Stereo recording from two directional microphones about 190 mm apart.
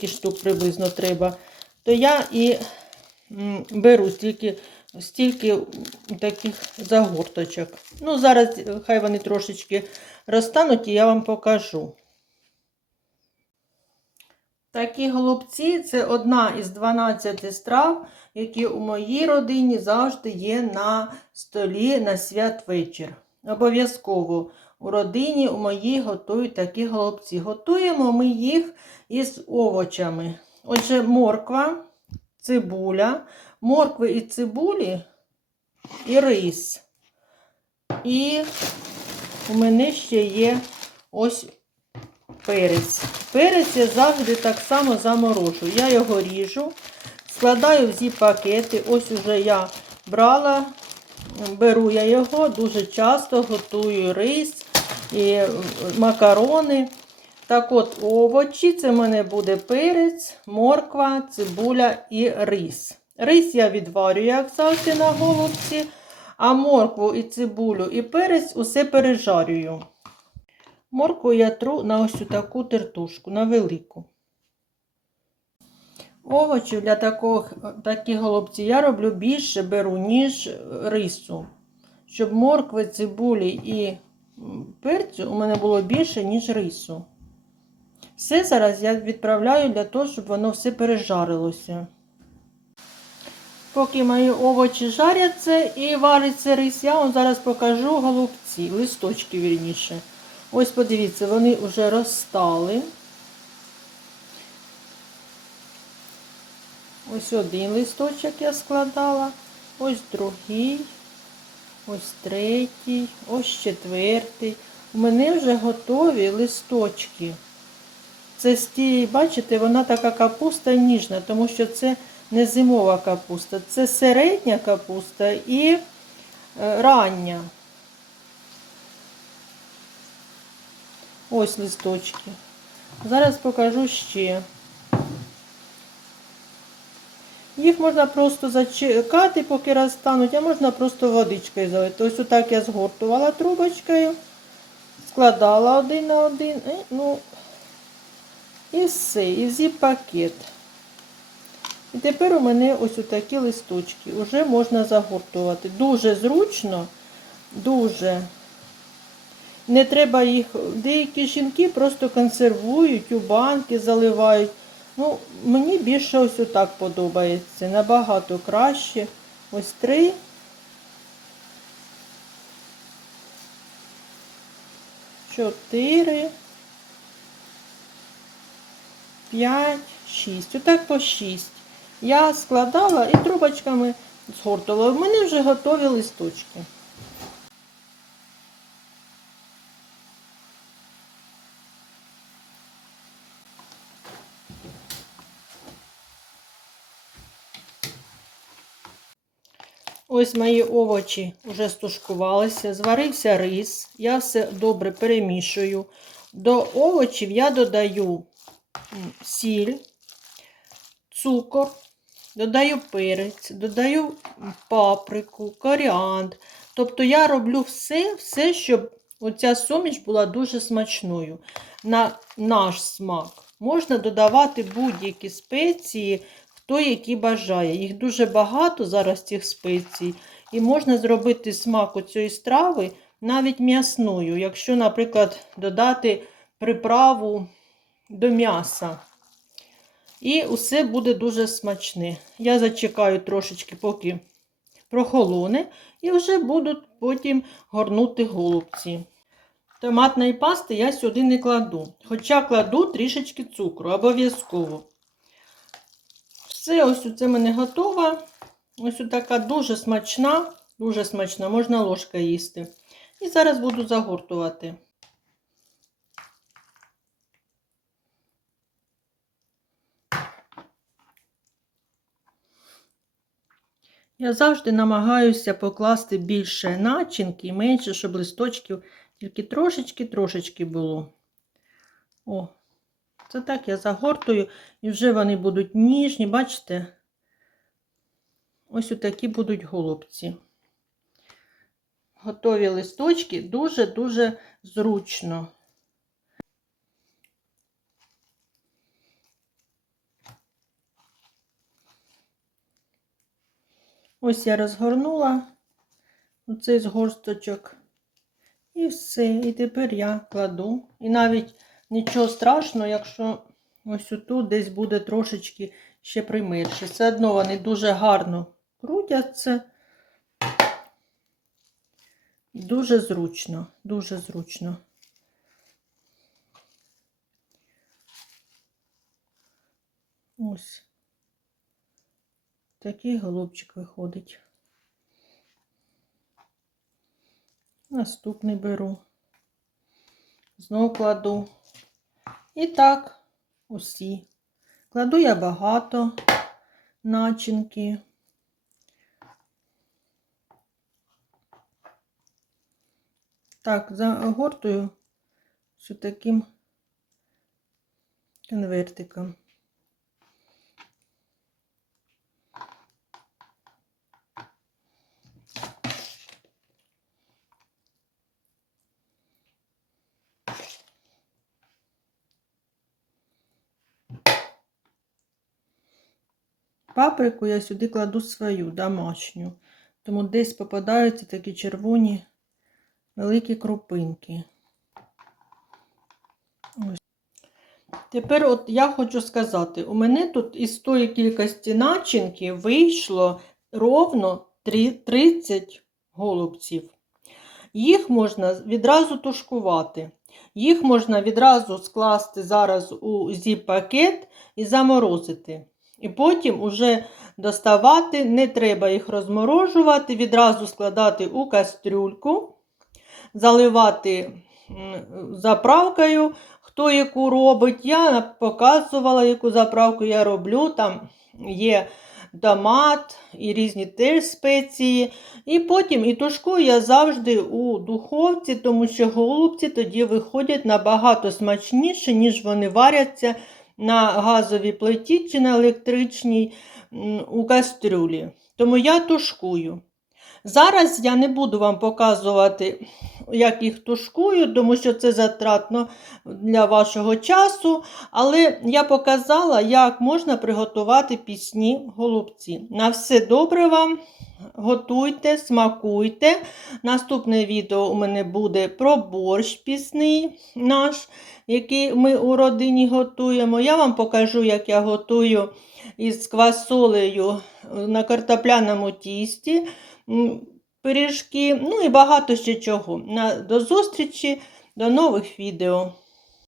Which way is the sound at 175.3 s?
15° right (ahead or behind).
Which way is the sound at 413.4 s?
5° left (ahead or behind).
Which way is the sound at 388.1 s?
Centre (ahead or behind).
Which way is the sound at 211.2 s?
Centre (ahead or behind).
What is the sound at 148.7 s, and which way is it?
Speech, 15° right (ahead or behind).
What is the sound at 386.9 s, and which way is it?
Clicking, 5° right (ahead or behind).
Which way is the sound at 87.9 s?
10° right (ahead or behind).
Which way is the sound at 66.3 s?
5° right (ahead or behind).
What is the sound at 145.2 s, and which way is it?
Speech, 15° right (ahead or behind).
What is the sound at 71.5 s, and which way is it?
Speech, centre (ahead or behind).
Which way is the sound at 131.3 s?
15° right (ahead or behind).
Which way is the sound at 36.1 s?
10° right (ahead or behind).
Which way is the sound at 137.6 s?
15° right (ahead or behind).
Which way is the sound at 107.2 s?
10° right (ahead or behind).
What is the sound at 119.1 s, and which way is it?
Speech, 10° right (ahead or behind).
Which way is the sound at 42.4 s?
10° right (ahead or behind).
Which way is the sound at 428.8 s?
10° left (ahead or behind).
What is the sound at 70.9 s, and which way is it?
Speech, 5° right (ahead or behind).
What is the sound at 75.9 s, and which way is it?
Speech, 10° right (ahead or behind).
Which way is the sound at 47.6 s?
10° right (ahead or behind).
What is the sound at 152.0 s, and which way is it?
Speech, 15° right (ahead or behind).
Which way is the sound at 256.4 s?
Centre (ahead or behind).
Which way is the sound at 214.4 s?
Centre (ahead or behind).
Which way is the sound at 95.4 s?
10° right (ahead or behind).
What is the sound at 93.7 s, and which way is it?
Speech, 15° right (ahead or behind).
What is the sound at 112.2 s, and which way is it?
Speech, 15° right (ahead or behind).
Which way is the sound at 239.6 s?
5° right (ahead or behind).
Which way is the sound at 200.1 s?
Centre (ahead or behind).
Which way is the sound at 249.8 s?
5° right (ahead or behind).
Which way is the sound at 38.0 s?
5° right (ahead or behind).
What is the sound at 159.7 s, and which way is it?
Speech, 15° right (ahead or behind).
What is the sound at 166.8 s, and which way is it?
Speech, 15° right (ahead or behind).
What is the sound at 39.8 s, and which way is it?
Speech, 10° right (ahead or behind).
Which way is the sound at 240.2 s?
5° right (ahead or behind).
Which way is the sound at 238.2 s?
5° right (ahead or behind).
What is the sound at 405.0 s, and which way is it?
Speech, 5° left (ahead or behind).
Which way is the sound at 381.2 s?
10° right (ahead or behind).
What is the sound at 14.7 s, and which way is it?
Speech, 10° right (ahead or behind).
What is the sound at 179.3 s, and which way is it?
Speech, 15° right (ahead or behind).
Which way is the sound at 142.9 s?
15° right (ahead or behind).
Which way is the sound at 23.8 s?
10° right (ahead or behind).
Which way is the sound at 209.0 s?
Centre (ahead or behind).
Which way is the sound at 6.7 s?
5° right (ahead or behind).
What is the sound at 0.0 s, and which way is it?
Speech, 5° right (ahead or behind).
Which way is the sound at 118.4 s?
15° right (ahead or behind).